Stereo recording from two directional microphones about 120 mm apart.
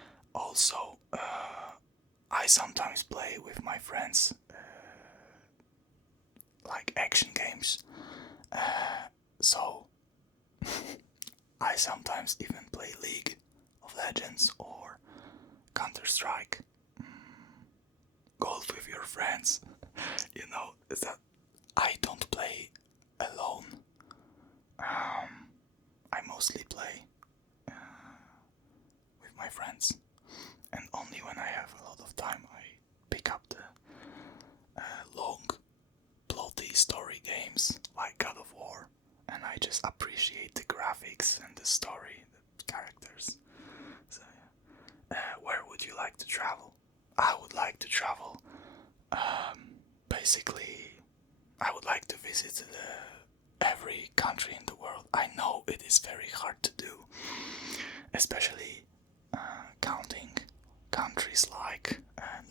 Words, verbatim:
Also, uh, I sometimes play with my friends uh, like action games, uh, so I sometimes even play League of Legends or Counter-Strike. Mm, golf with your friends, you know, that I don't play alone. Um, I mostly play uh, with my friends, and only when I have a lot of time I pick up the uh, long, plotty story games like God of War, and I just appreciate the graphics and the story, the characters. So, yeah. uh, where would you like to travel? I would like to travel. Um, basically, I would like to visit the, every country in the world. I know it is very hard to do, especially uh, counting countries like uh,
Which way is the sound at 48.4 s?
20° right (ahead or behind).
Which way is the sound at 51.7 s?
15° left (ahead or behind).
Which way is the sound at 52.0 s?
30° left (ahead or behind).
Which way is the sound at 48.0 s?
Centre (ahead or behind).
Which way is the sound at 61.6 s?
10° right (ahead or behind).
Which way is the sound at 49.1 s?
45° right (ahead or behind).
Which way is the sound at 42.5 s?
30° left (ahead or behind).